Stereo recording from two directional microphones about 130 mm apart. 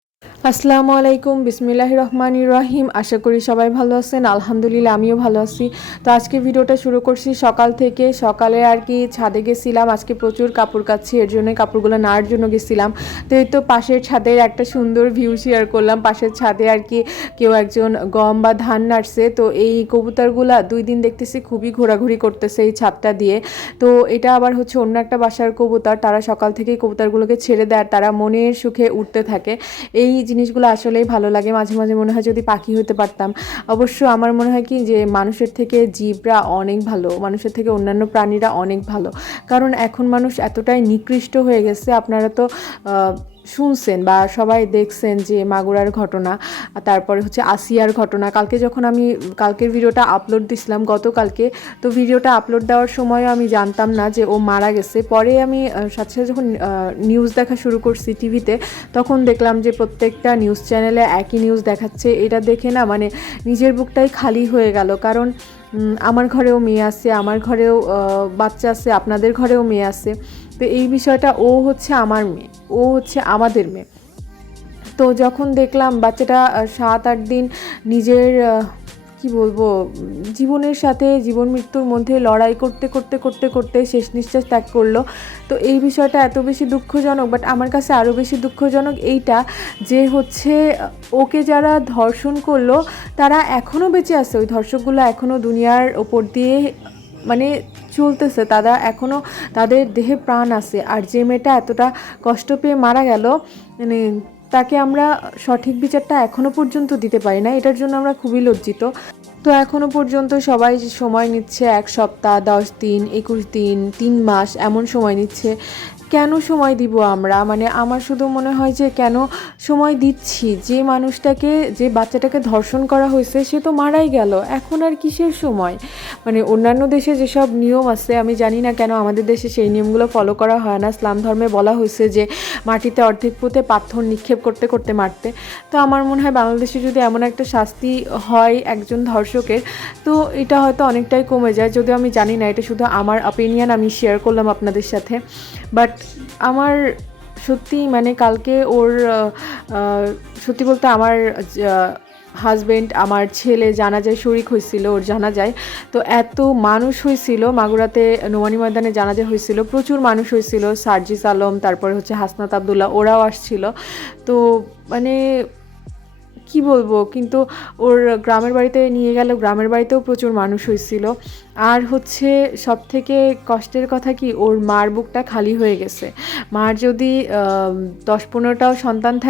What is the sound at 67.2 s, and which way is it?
Speech, 25° left (ahead or behind).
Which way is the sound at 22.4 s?
30° left (ahead or behind).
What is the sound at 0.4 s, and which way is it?
A woman's voice, 60° left (ahead or behind).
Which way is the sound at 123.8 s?
Centre (ahead or behind).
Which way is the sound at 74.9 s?
20° left (ahead or behind).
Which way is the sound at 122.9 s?
Centre (ahead or behind).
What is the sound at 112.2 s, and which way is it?
A woman's voice, 25° left (ahead or behind).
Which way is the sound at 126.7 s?
10° right (ahead or behind).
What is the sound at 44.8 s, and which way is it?
Speech, 25° left (ahead or behind).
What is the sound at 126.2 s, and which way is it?
A woman's voice, centre (ahead or behind).